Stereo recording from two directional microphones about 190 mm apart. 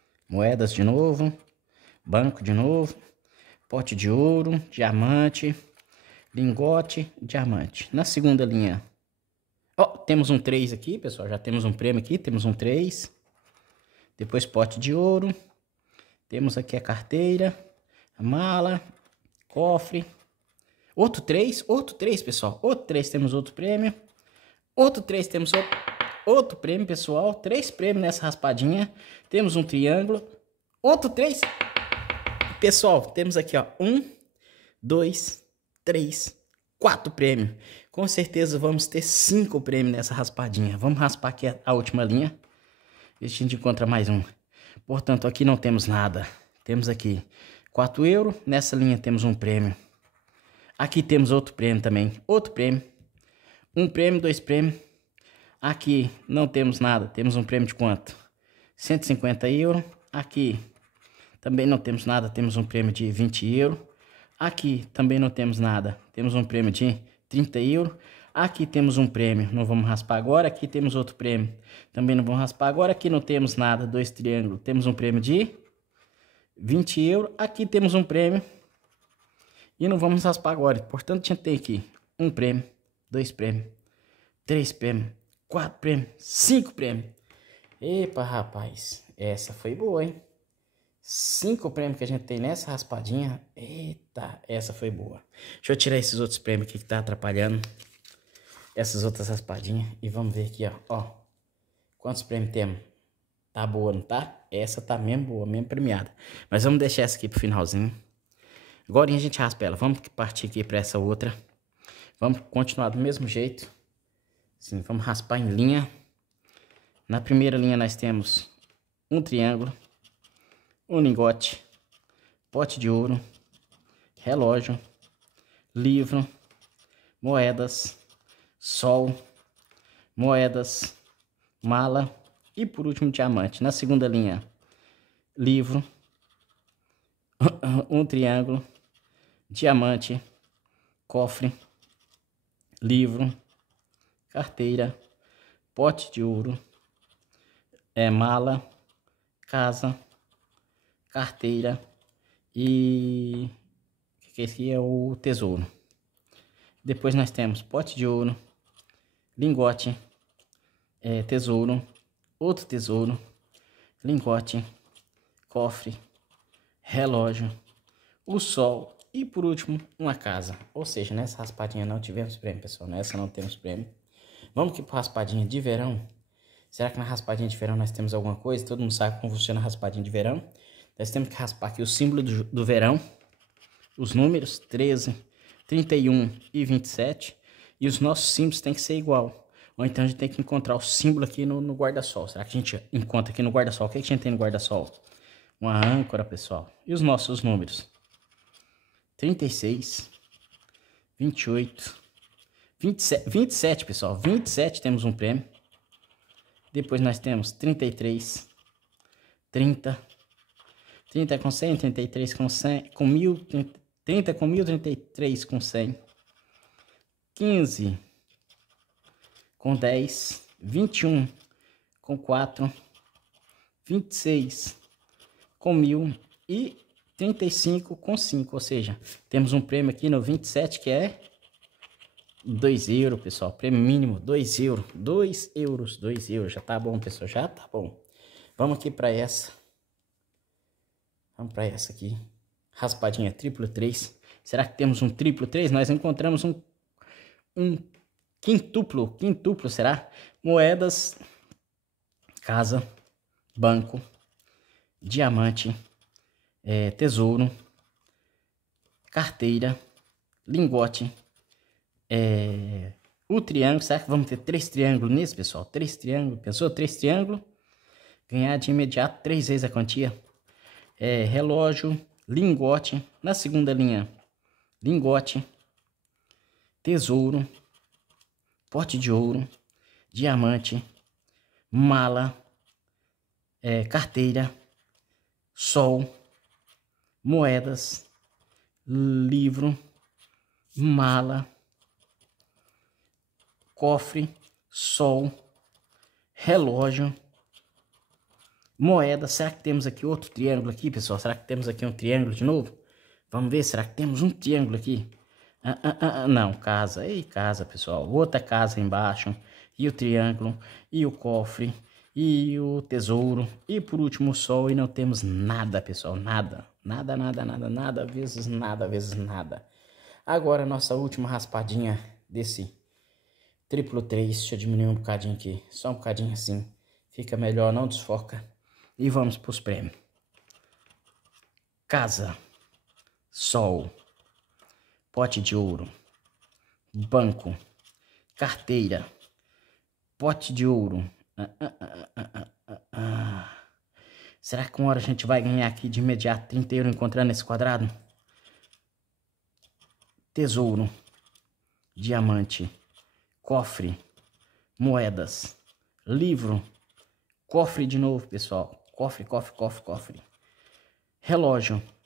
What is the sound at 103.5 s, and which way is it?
Speech, 35° right (ahead or behind).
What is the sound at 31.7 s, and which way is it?
Music, centre (ahead or behind).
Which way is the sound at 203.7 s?
30° right (ahead or behind).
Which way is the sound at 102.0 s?
20° right (ahead or behind).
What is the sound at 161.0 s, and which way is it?
Speech, 25° right (ahead or behind).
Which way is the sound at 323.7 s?
20° right (ahead or behind).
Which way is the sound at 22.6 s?
40° right (ahead or behind).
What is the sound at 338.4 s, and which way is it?
Speech, 25° right (ahead or behind).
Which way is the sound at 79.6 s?
35° right (ahead or behind).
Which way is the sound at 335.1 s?
25° right (ahead or behind).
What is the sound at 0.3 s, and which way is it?
Speech, 50° right (ahead or behind).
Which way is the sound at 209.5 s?
35° right (ahead or behind).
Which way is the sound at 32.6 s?
40° right (ahead or behind).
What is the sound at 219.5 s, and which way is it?
Speech, 30° right (ahead or behind).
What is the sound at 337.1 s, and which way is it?
Speech, 30° right (ahead or behind).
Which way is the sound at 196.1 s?
30° right (ahead or behind).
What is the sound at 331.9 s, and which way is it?
Speech, 25° right (ahead or behind).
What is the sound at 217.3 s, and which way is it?
Speech, 30° right (ahead or behind).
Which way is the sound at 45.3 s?
45° right (ahead or behind).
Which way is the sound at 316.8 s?
20° right (ahead or behind).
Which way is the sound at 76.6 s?
35° right (ahead or behind).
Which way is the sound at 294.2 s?
25° right (ahead or behind).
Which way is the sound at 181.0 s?
15° right (ahead or behind).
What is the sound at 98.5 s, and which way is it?
Speech, 15° right (ahead or behind).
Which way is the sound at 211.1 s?
30° right (ahead or behind).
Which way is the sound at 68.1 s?
35° right (ahead or behind).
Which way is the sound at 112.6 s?
25° right (ahead or behind).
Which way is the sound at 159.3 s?
25° right (ahead or behind).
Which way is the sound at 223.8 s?
30° right (ahead or behind).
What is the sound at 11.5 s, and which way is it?
Speech, 45° right (ahead or behind).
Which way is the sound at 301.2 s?
Centre (ahead or behind).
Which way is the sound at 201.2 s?
30° right (ahead or behind).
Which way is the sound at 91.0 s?
15° right (ahead or behind).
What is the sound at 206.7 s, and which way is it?
Speech, 30° right (ahead or behind).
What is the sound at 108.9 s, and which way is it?
Speech, 45° right (ahead or behind).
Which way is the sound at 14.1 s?
40° right (ahead or behind).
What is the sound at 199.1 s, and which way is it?
Speech, 30° right (ahead or behind).